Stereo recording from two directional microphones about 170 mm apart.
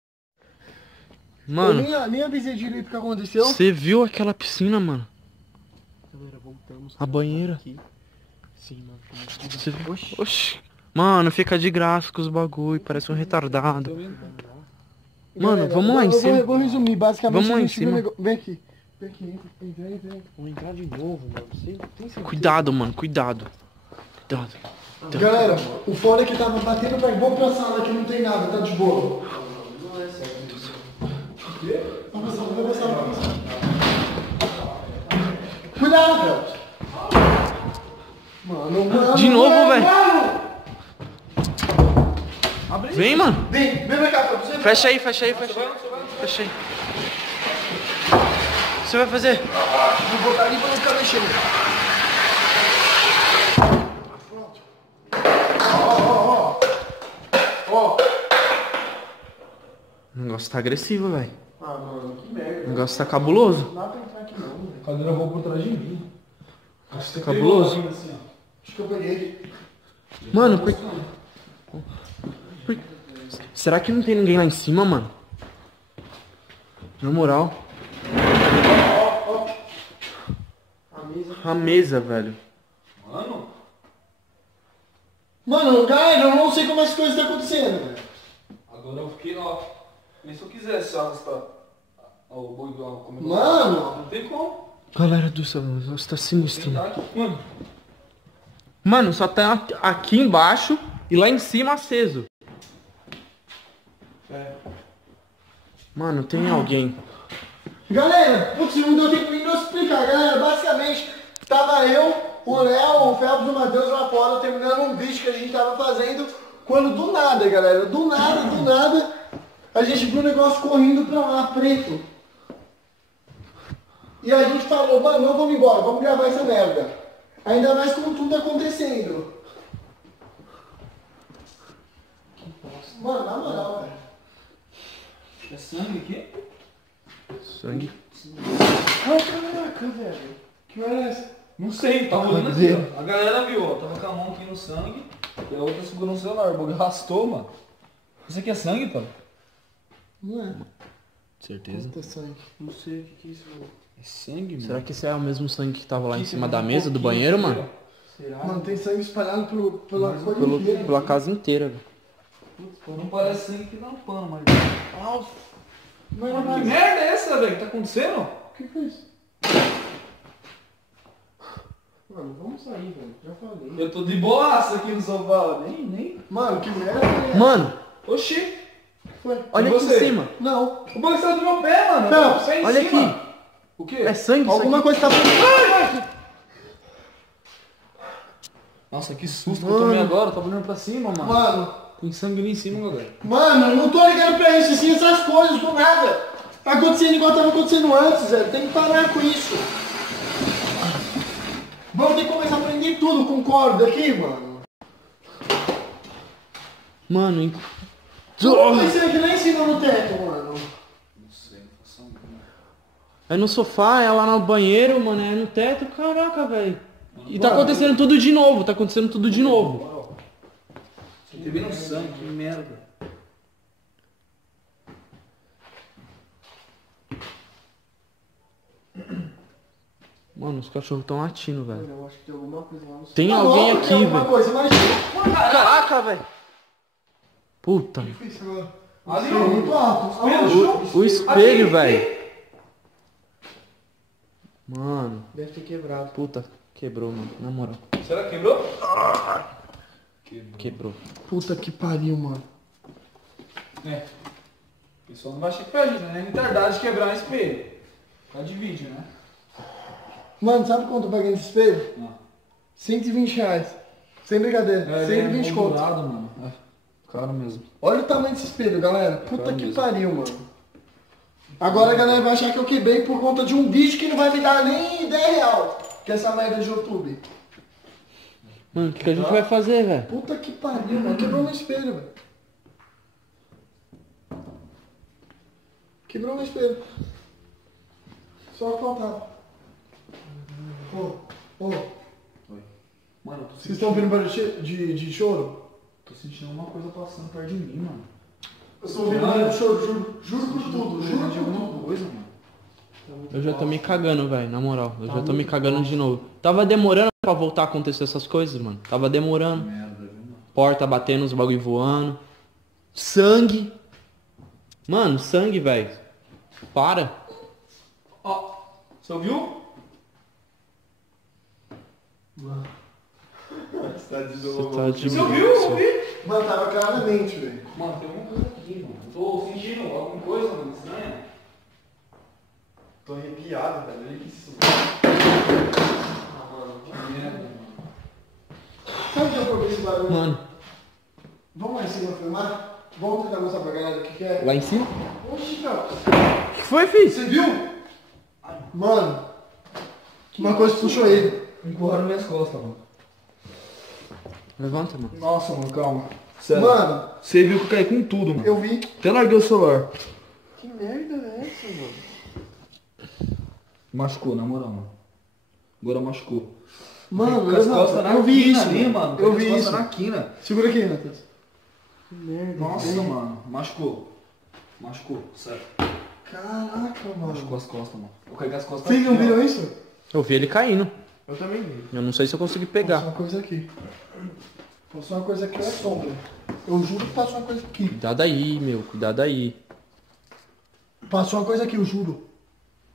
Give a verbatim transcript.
Mano, nem, nem avisei direito o que aconteceu. Você viu aquela piscina, mano? Galera, voltamos. A banheira. Aqui. Sim, mano. Você... Oxi. Oxi. Mano, fica de graça com os bagulho, parece um retardado. Mano, galera, vamos lá em cima. Eu vou resumir, basicamente. Vamos lá em cima. Nego... Vem aqui. Vem aqui, entra, entra, entra. Vamos entrar de novo, mano. Você tem certeza? Cuidado, mano, cuidado. Cuidado. Cuidado. Galera, o fora é que tava batendo pra ir. Vamos pra sala que não tem nada, tá de boa. Não é sério. O quê? Vamos passar, vamos passar, vamos passar. Cuidado, velho. Mano, mano. De novo, velho. Vem, mano. Vem, vem pra cá, pra você. Fecha aí, fecha aí, fecha aí. Fecha aí. O que você vai fazer? Vou botar ali pra não ficar mexendo. Pronto. Ó, ó, ó. Ó. O negócio tá agressivo, velho. Ah, mano, que merda. O negócio tá cabuloso. Não dá pra entrar aqui não, velho. A cadeira roubou por trás de mim. O negócio tá cabuloso. Assim, acho que eu peguei. Mano, por... por... será que não tem ninguém lá em cima, mano? Na moral. Ó, ó, ó. A mesa. A mesa, velho. Mano. Mano, cara, eu não sei como as coisas estão acontecendo, velho. Agora eu fiquei, ó. Nem se eu quisesse arrastar o boi do álcool. Mano! Não tem como. Galera do céu, o negócio tá sinistro. Mano. Mano, só tá aqui embaixo e lá em cima aceso. É. Mano, tem ah. alguém. Galera, putz, não deu tempo nem de eu explicar. Galera, basicamente, tava eu, o Léo, o Felps e o Matheus lá fora terminando um vídeo que a gente tava fazendo. Quando do nada, galera, do nada, do nada, a gente viu um negócio correndo pra lá, preto. E a gente falou, mano, não vamos embora, vamos gravar essa merda. Ainda mais com tudo acontecendo. Mano, na moral, velho. É sangue aqui? Sangue? Ai, caraca, velho. Que hora é essa? Não sei, tá rolando aqui, ó. A galera viu, ó. Tava com a mão aqui no sangue. E a outra segurou no celular. O bagulho arrastou, mano. Isso aqui é sangue, pô? Não é. Certeza? Não, sangue. Não sei o que, que é isso, mano. É sangue, mano? Será que esse é o mesmo sangue que tava lá que em cima da mesa do banheiro, mano? Será? Mano, tem sangue espalhado pelo, pela coisa pelo, inteira. Pela casa inteira, velho. Não parece sangue que dá um pano, mas... Nossa. Mano, que merda é essa, velho? Que tá acontecendo? O que foi isso? Mano, vamos sair, velho. Já falei. Eu tô de boaça aqui no sofá, nem, nem. Mano, que merda é essa? Mano. Oxi. Foi. Olha aqui em cima. Não. O bagulho saiu do meu pé, mano. Não, sai em olha cima. Aqui. O quê? É sangue? Alguma aqui? Coisa tá... Ai, nossa, que susto mano. Que eu tomei agora. Tá olhando pra cima, mano. Mano. Tem sangue ali em cima, galera. Mano, eu não tô ligando pra isso, assim, essas coisas, do nada. Tá acontecendo igual tava acontecendo antes, velho. Tem que parar com isso. Vamos ter que começar a aprender tudo com corda aqui, mano. Mano, hein? Como vai ser aqui lá em cima no teto, mano? Não sei, não faço nada. É no sofá, é lá no banheiro, mano, é no teto, caraca, velho. E tá acontecendo tudo de novo, tá acontecendo tudo de novo. Você teve noção, que merda. Mano, os cachorros estão latindo, velho. Eu acho que tem alguma coisa lá no Tem ah, alguém não, aqui, velho. Caraca, velho. Puta. Ali, o, o espelho, velho. Mano. Deve ter quebrado. Puta, quebrou, mano. Na moral. Será que quebrou? Quebrou. Quebrou. Puta que pariu, mano. É. O pessoal não vai achar que pra gente, né? É retardado de quebrar um espelho. Tá de vídeo, né? Mano, sabe quanto eu paguei nesse espelho? Não. cento e vinte reais. Sem brincadeira. É, cento e vinte é conto. Mano. É. Caro mesmo. Olha o tamanho desse espelho, galera. Puta Caro que mesmo. pariu, mano. Agora a galera vai achar que eu quebrei por conta de um vídeo que não vai me dar nem dez reais. Que é essa merda de YouTube. Mano, o que, que a gente vai fazer, velho? Puta que pariu, mano. Quebrou meu espelho, velho. Quebrou meu espelho. Só faltava. Ô, ô. Oi. Mano, tô Vocês estão ouvindo barulho de, de choro? Tô sentindo alguma coisa passando perto de mim, mano. Eu estou ouvindo barulho de choro, juro, juro por tudo, juro por alguma coisa, mano. Eu já tô me cagando, velho, na moral. Eu tá já tô me cagando bom. de novo. Tava demorando pra voltar a acontecer essas coisas, mano. Tava demorando. Merda, viu, mano? Porta batendo, os bagulho voando. Sangue. Mano, sangue, velho. Para. Ó, você ouviu? Mano. Você tá de novo. Você, tá de Você ouviu? Ouvi? Mano, tava claramente, velho. Mano, tem alguma coisa aqui, mano. Eu tô sentindo alguma coisa, mano, estranha. Tô arrepiado, velho. Olha que isso. Ah, mano, que merda, mano. Sabe onde eu coloquei esse barulho? Mano. Vamos lá em cima filmar? Vamos tentar mostrar pra galera o que, que é. Lá em cima? Oxi, cara. O que foi, filho? Você viu? Mano. Que uma coisa puxou ele. Empurraram minhas costas, mano. Levanta, mano. Nossa, mano, calma. Sério. Mano. Você viu que eu caí com tudo, mano. Eu vi. Até larguei o celular. Que merda é essa, mano? Machucou, na moral, mano. Agora machucou. Mano, eu, não, na eu vi isso, ali, mano. Eu vi isso. Na quina. Segura aqui, Matheus. Que merda. Nossa, é. mano. Machucou. Machucou, sério. Caraca, mano. Machucou as costas, mano. Eu caí com as costas. Vocês não viram isso? Eu vi ele caindo. Eu também vi. Eu não sei se eu consegui pegar. Passou uma coisa aqui. Passou uma coisa aqui, é sombra. Eu juro que passou uma coisa aqui. Cuidado aí, meu. Cuidado aí. Passou uma coisa aqui, eu juro.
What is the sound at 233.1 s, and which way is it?
Speech, 30° right (ahead or behind).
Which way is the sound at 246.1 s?
20° right (ahead or behind).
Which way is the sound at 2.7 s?
15° right (ahead or behind).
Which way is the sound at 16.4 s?
35° left (ahead or behind).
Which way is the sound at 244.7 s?
15° right (ahead or behind).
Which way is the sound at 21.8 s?
Centre (ahead or behind).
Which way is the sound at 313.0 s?
20° right (ahead or behind).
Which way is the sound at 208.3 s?
30° right (ahead or behind).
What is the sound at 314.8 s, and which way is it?
A man's voice, 45° right (ahead or behind).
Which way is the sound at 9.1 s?
10° right (ahead or behind).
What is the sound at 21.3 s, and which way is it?
Speech, 15° left (ahead or behind).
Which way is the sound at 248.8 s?
25° left (ahead or behind).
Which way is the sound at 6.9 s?
35° left (ahead or behind).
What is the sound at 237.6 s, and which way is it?
Speech, 20° right (ahead or behind).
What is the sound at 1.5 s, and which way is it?
Speech, 10° left (ahead or behind).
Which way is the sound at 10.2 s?
5° left (ahead or behind).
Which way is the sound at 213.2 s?
30° right (ahead or behind).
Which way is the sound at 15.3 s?
15° left (ahead or behind).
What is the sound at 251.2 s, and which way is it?
Speech, 25° left (ahead or behind).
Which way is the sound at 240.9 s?
25° right (ahead or behind).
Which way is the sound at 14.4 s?
Centre (ahead or behind).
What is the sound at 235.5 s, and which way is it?
Speech, 30° right (ahead or behind).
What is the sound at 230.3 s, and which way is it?
A man's voice, 35° right (ahead or behind).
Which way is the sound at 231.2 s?
Centre (ahead or behind).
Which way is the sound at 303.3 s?
40° right (ahead or behind).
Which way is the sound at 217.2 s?
30° right (ahead or behind).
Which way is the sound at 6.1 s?
25° left (ahead or behind).